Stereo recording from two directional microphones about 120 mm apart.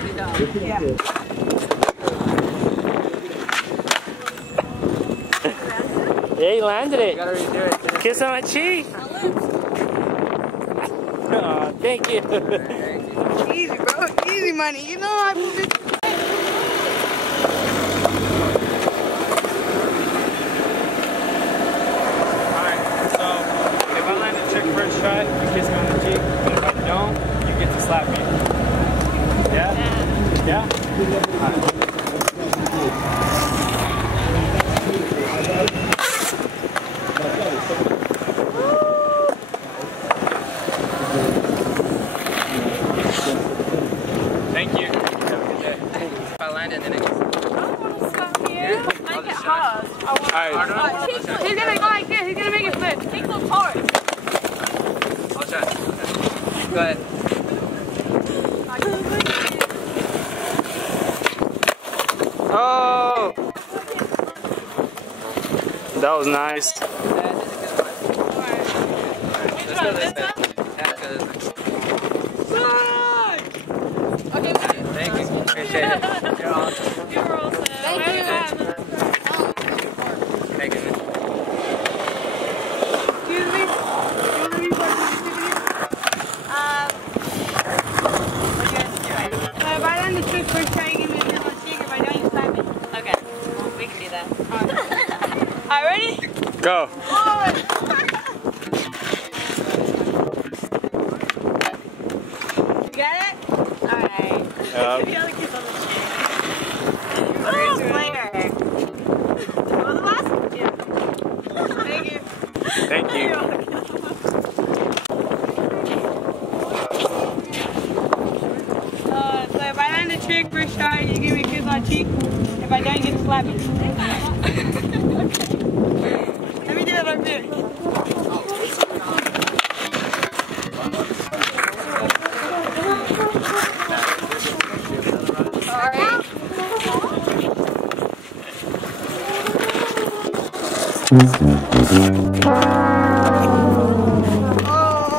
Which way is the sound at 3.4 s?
Centre (ahead or behind).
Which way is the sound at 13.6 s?
15° left (ahead or behind).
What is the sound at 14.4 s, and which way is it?
Speech, centre (ahead or behind).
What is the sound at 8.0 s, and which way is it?
Speech, 15° right (ahead or behind).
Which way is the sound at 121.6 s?
10° left (ahead or behind).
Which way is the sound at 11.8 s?
15° right (ahead or behind).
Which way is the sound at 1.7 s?
5° right (ahead or behind).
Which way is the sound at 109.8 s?
15° left (ahead or behind).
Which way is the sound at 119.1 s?
5° left (ahead or behind).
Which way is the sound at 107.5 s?
5° left (ahead or behind).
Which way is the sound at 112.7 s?
5° left (ahead or behind).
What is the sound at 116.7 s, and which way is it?
Walk, centre (ahead or behind).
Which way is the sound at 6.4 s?
10° right (ahead or behind).